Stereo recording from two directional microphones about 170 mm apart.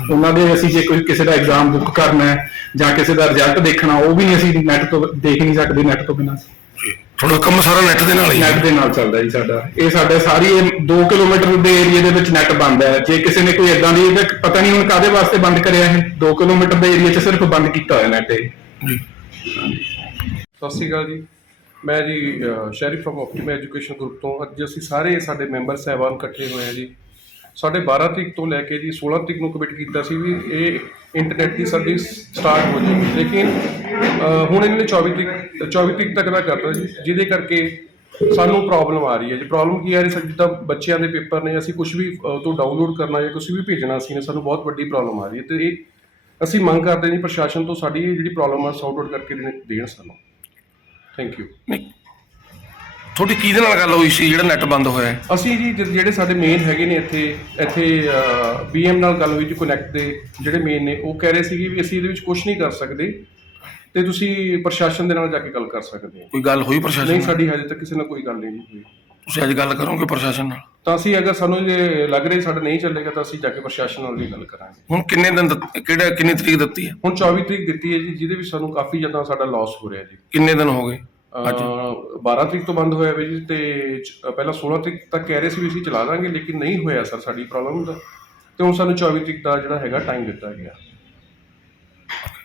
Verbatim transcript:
ਉਹਨਾਂ ਦੇ ਅਸੀਂ ਜੇ ਕੋਈ ਕਿਸੇ ਦਾ ਐਗਜ਼ਾਮ ਬੁੱਕ ਕਰਨਾ ਹੈ ਜਾਂ ਕਿਸੇ ਦਾ ਰਿਜ਼ਲਟ ਦੇਖਣਾ ਉਹ ਵੀ ਅਸੀਂ ਨੈਟ ਤੋਂ ਦੇਖ ਨਹੀਂ ਸਕਦੇ, ਨੈਟ ਤੋਂ ਬਿਨਾਂ। ਥੋੜਾ ਕੰਮ ਸਾਰਾ ਨੈਟ ਦੇ ਨਾਲ ਹੀ ਨੈਟ ਦੇ ਨਾਲ ਚੱਲਦਾ ਜੀ ਸਾਡਾ। ਇਹ ਸਾਡੇ ਸਾਰੀ ਇਹ ਦੋ ਕਿਲੋਮੀਟਰ ਦੇ ਏਰੀਏ ਦੇ ਵਿੱਚ ਨੈਟ ਬੰਦ ਹੈ। ਜੇ ਕਿਸੇ ਨੇ ਕੋਈ ਏਦਾਂ ਦੀ ਪਤਾ ਨਹੀਂ ਹੁਣ ਕਾਹਦੇ ਵਾਸਤੇ ਬੰਦ ਕਰਿਆ, ਇਹ ਦੋ ਕਿਲੋਮੀਟਰ ਦੇ ਏਰੀਏ 'ਚ ਸਿਰਫ ਬੰਦ ਕੀਤਾ ਹੋਇਆ ਨੈਟ ਇਹ ਜੀ। ਸਤਿ ਸ਼੍ਰੀ ਅਕਾਲ ਜੀ, ਮੈਂ ਜੀ ਸ਼ੈਰੀ ਫਰਮ ਆਪਟੀਮਾ ਐਜੂਕੇਸ਼ਨ ਗਰੁੱਪ ਤੋਂ। ਅੱਜ ਅਸੀਂ ਸਾਰੇ ਸਾਡੇ ਮੈਂਬਰ ਸਾਹਿਬਾਨ ਇਕੱਠੇ ਹੋਏ ਹਾਂ ਜੀ। ਸਾਡੇ ਬਾਰਾਂ ਤਰੀਕ ਤੋਂ ਲੈ ਕੇ ਜੀ ਸੋਲਾਂ ਤਰੀਕ ਨੂੰ ਕਮਿਟ ਕੀਤਾ ਸੀ ਵੀ ਇਹ ਇੰਟਰਨੈਟ ਦੀ ਸਰਵਿਸ ਸਟਾਰਟ ਹੋ ਜਾਏਗੀ, ਲੇਕਿਨ ਹੁਣ ਇਹਨਾਂ ਨੇ ਚੌਵੀ ਤਰੀਕ ਚੌਵੀ ਤਰੀਕ ਤੱਕ ਦਾ ਕਰਤਾ ਜੀ, ਜਿਹਦੇ ਕਰਕੇ ਸਾਨੂੰ ਪ੍ਰੋਬਲਮ ਆ ਰਹੀ ਹੈ ਜੀ। ਪ੍ਰੋਬਲਮ ਕੀ ਆ ਰਹੀ ਸਾਡੀ, ਜਿੱਦਾਂ ਬੱਚਿਆਂ ਦੇ ਪੇਪਰ ਨੇ, ਅਸੀਂ ਕੁਛ ਵੀ ਤੋਂ ਡਾਊਨਲੋਡ ਕਰਨਾ ਜਾਂ ਕੁਛ ਵੀ ਭੇਜਣਾ ਸੀ ਨੇ, ਸਾਨੂੰ ਬਹੁਤ ਵੱਡੀ ਪ੍ਰੋਬਲਮ ਆ ਰਹੀ ਹੈ। ਅਤੇ ਇਹ ਅਸੀਂ ਮੰਗ ਕਰਦੇ ਹਾਂ ਜੀ ਪ੍ਰਸ਼ਾਸਨ ਤੋਂ ਸਾਡੀ ਇਹ ਜਿਹੜੀ ਪ੍ਰੋਬਲਮ ਆ ਸੌਰਟ ਆਊਟ ਕਰਕੇ ਦੇਣ ਸਾਨੂੰ। Thank you. ਤੁਹਾਡੀ ਕਿਹਦੇ ਨਾਲ ਗੱਲ ਹੋਈ ਸੀ ਜਿਹੜਾ ਨੈਟ ਬੰਦ ਹੋਇਆ? ਅਸੀਂ ਜੀ ਜਿਹੜੇ ਸਾਡੇ ਮੇਨ ਹੈਗੇ ਨੇ ਇੱਥੇ ਇੱਥੇ ਬੀ ਐਮ ਨਾਲ ਗੱਲ ਹੋਈ ਜੀ, ਕਨੈਕਟ ਦੇ ਜਿਹੜੇ ਮੇਨ ਨੇ, ਉਹ ਕਹਿ ਰਹੇ ਸੀਗੇ ਵੀ ਅਸੀਂ ਇਹਦੇ ਵਿੱਚ ਕੁਛ ਨਹੀਂ ਕਰ ਸਕਦੇ ਅਤੇ ਤੁਸੀਂ ਪ੍ਰਸ਼ਾਸਨ ਦੇ ਨਾਲ ਜਾ ਕੇ ਗੱਲ ਕਰ ਸਕਦੇ ਹੋ। ਕੋਈ ਗੱਲ ਹੋਈ ਪ੍ਰਸ਼ਾਸਨ? ਨਹੀਂ, ਸਾਡੀ ਹਜੇ ਤੱਕ ਕਿਸੇ ਨਾਲ ਕੋਈ ਗੱਲ ਨਹੀਂ ਜੀ ਹੋਈ। ਤੁਸੀਂ ਅੱਜ ਗੱਲ ਕਰੋਗੇ ਪ੍ਰਸ਼ਾਸਨ ਨਾਲ? ਤਾਂ ਅਸੀਂ ਅਗਰ ਸਾਨੂੰ ਜੇ ਲੱਗ ਰਿਹਾ ਸਾਡਾ ਨਹੀਂ ਚੱਲੇਗਾ ਤਾਂ ਅਸੀਂ ਜਾ ਕੇ ਪ੍ਰਸ਼ਾਸਨ ਨਾਲ ਵੀ ਗੱਲ ਕਰਾਂਗੇ। ਹੁਣ ਕਿੰਨੇ ਦਿਨ ਕਿਹੜਾ ਕਿੰਨੀ ਤਰੀਕ ਦਿੱਤੀ ਹੈ? ਹੁਣ ਚੌਵੀ ਤਰੀਕ ਦਿੱਤੀ ਹੈ ਜੀ, ਜਿਹਦੇ ਵਿੱਚ ਸਾਨੂੰ ਕਾਫੀ ਜ਼ਿਆਦਾ ਸਾਡਾ ਲੋਸ ਹੋ ਰਿਹਾ ਜੀ। ਕਿੰਨੇ ਦਿਨ ਹੋ ਗਏ? ਬਾਰਾਂ ਤਰੀਕ ਤੋਂ ਬੰਦ ਹੋਇਆ ਵਾ ਜੀ, ਅਤੇ ਪਹਿਲਾਂ ਸੋਲਾਂ ਤਰੀਕ ਤੱਕ ਕਹਿ ਰਹੇ ਸੀ ਵੀ ਅਸੀਂ ਚਲਾ ਦਾਂਗੇ, ਲੇਕਿਨ ਨਹੀਂ ਹੋਇਆ ਸਰ ਸਾਡੀ ਪ੍ਰੋਬਲਮ ਦਾ, ਅਤੇ ਹੁਣ ਸਾਨੂੰ ਚੌਵੀ ਤਰੀਕ ਦਾ ਜਿਹੜਾ ਹੈਗਾ ਟਾਈਮ ਦਿੱਤਾ ਗਿਆ।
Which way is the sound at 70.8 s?
35° right (ahead or behind).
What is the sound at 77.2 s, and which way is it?
A man's voice, 40° right (ahead or behind).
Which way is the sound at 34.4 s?
35° right (ahead or behind).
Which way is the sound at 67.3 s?
30° right (ahead or behind).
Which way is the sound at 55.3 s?
40° right (ahead or behind).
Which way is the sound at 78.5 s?
25° right (ahead or behind).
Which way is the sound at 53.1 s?
Centre (ahead or behind).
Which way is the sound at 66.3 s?
Centre (ahead or behind).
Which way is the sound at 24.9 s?
20° right (ahead or behind).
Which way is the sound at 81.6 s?
30° right (ahead or behind).